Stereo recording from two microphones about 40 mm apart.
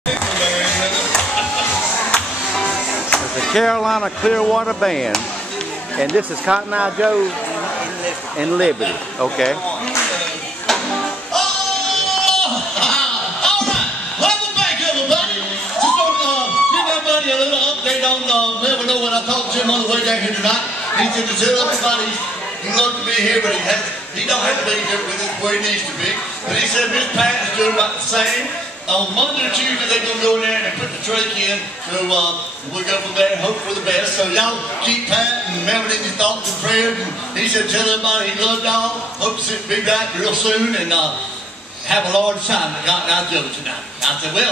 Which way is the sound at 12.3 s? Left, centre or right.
Centre.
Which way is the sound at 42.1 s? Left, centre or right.
Centre.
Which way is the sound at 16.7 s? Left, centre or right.
Centre.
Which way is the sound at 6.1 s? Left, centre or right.
Right.